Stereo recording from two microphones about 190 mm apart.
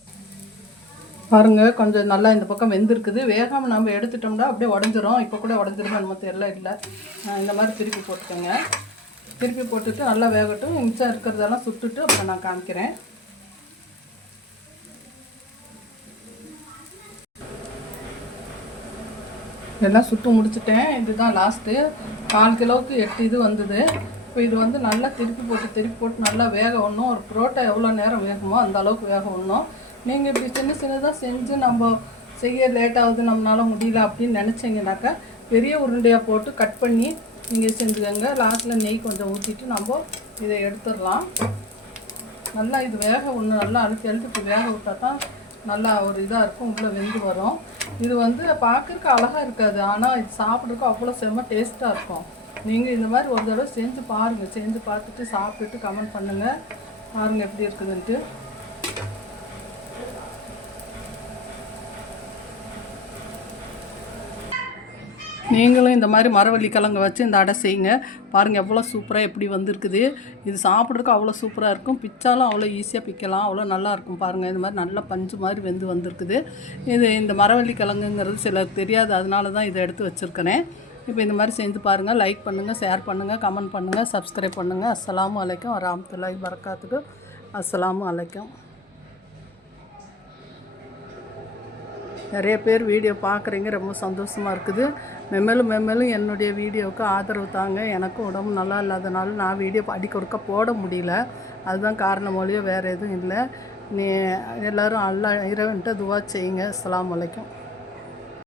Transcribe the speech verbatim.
பாருங்கள், கொஞ்சம் நல்லா இந்த பக்கம் வெந்திருக்குது. வேகாமல் நம்ம எடுத்துட்டோம்னா அப்படியே உடஞ்சிரும். இப்போ கூட உடஞ்சிரும், நம்ம தெரியல இல்லை. இந்த மாதிரி திருப்பி போட்டுக்கோங்க. திருப்பி போட்டுட்டு நல்லா வேகட்டும். மிச்சம் இருக்கிறதெல்லாம் சுட்டுட்டு அப்புறம் நான் காமிக்கிறேன். இதெல்லாம் சுட்டு முடிச்சுட்டேன். இதுதான் லாஸ்ட்டு. கால் கிலோவுக்கு எட்டு இது வந்தது. இப்போ இது வந்து நல்லா திருப்பி போட்டு திருப்பி போட்டு நல்லா வேக விடணும். ஒரு புரோட்டா எவ்வளோ நேரம் வேகுமோ அந்த அளவுக்கு வேக விடணும். நீங்கள் இப்படி சின்ன சின்னதாக செஞ்சு நம்ம செய்ய லேட்டாகுது, நம்மளால் முடியல அப்படின்னு நினச்சிங்கனாக்கா பெரிய உருண்டையாக போட்டு கட் பண்ணி நீங்கள் செஞ்சுக்கோங்க. லாஸ்ட்டில் நெய் கொஞ்சம் ஊற்றிட்டு நம்ம இதை எடுத்துடலாம். நல்லா இது வேக ஒன்று நல்லா அழுத்தி அழுத்தி வேக விட்டால் தான் நல்லா ஒரு இதாக இருக்கும், உள்ளே வெந்து வரும். இது வந்து பார்க்குறக்கு அழகாக இருக்காது, ஆனால் இது சாப்பிட்றதுக்கு அவ்வளோ செம்ம டேஸ்ட்டாக இருக்கும். நீங்கள் இந்த மாதிரி ஒரு தடவை செஞ்சு பாருங்கள். செஞ்சு பார்த்துட்டு சாப்பிட்டுட்டு கமெண்ட் பண்ணுங்கள். பாருங்கள் எப்படி இருக்குதுன்ட்டு. நீங்களும் இந்த மாதிரி மரவள்ளி கிழங்கு வச்சு இந்த அடை செய்யுங்க. பாருங்கள் எவ்வளோ சூப்பராக எப்படி வந்திருக்குது. இது சாப்பிட்றதுக்கு அவ்வளோ சூப்பராக இருக்கும். பிச்சாலும் அவ்வளோ ஈஸியாக பிக்கலாம், அவ்வளோ நல்லாயிருக்கும். பாருங்கள் இந்த மாதிரி நல்லா பஞ்சு மாதிரி வெந்து வந்திருக்குது. இது இந்த மரவள்ளி கிழங்குங்கிறது சிலருக்கு தெரியாது, அதனால தான் இதை எடுத்து வச்சுருக்கிறேன். இப்போ இந்த மாதிரி செஞ்சு பாருங்கள். லைக் பண்ணுங்கள், ஷேர் பண்ணுங்கள், கமெண்ட் பண்ணுங்கள், சப்ஸ்கிரைப் பண்ணுங்கள். அஸ்ஸலாமு அலைக்கும் வரஹ்மத்துல்லாஹி வபரகாத்துஹு. அஸ்ஸலாமு அலைக்கும். நிறைய பேர் வீடியோ பார்க்குறீங்க, ரொம்ப சந்தோஷமாக இருக்குது. மெம்மேலும் மெம்மேலும் என்னுடைய வீடியோவுக்கு ஆதரவு தாங்க. எனக்கும் உடம்பு நல்லா இல்லாதனால நான் வீடியோ அடிக்கொடுக்க போட முடியல, அதுதான் காரணம் மொழியோ வேறு எதுவும் இல்லை. நீ எல்லோரும் அல்லா இறைவன்கிட்ட துவா செய்யுங்க. அஸ்ஸலாமு அலைக்கும்.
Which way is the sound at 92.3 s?
10° left (ahead or behind).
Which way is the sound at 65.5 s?
40° left (ahead or behind).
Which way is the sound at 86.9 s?
15° left (ahead or behind).